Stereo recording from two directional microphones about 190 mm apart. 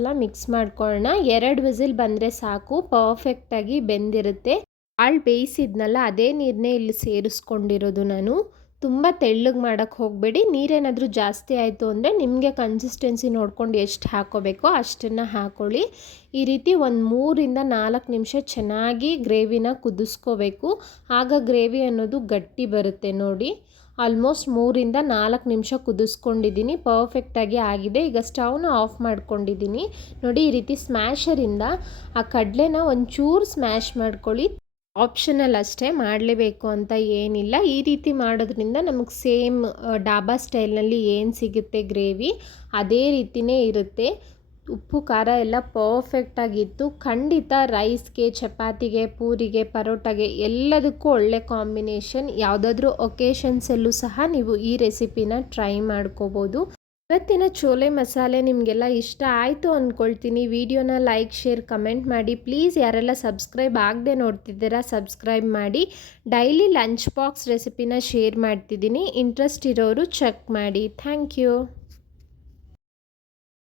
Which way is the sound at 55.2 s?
30° left (ahead or behind).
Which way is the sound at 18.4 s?
35° left (ahead or behind).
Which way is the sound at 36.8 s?
45° left (ahead or behind).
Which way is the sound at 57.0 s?
50° left (ahead or behind).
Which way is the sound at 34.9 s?
50° left (ahead or behind).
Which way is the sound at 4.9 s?
55° left (ahead or behind).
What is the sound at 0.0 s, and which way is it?
A woman's voice, 35° left (ahead or behind).